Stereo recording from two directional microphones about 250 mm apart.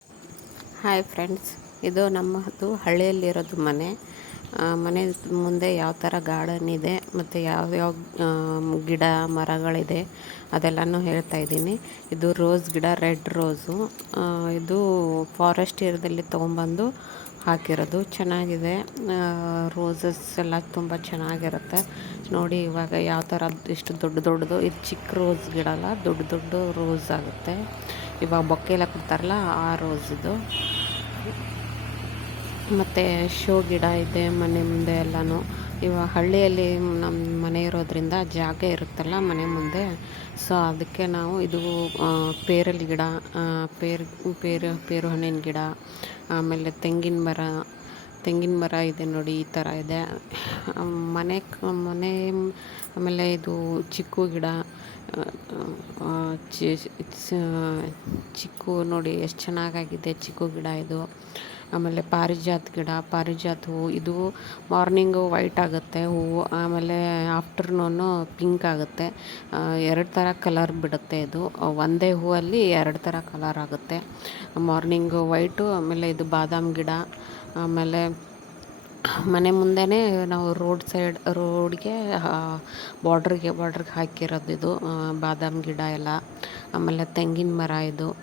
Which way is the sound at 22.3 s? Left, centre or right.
Left.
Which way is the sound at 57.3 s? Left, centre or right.
Left.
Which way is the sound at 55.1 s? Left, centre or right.
Left.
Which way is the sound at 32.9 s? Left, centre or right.
Left.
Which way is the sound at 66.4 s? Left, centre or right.
Left.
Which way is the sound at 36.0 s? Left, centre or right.
Left.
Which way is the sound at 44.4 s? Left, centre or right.
Left.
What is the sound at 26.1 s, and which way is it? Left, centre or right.
Speech, left.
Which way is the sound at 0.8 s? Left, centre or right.
Left.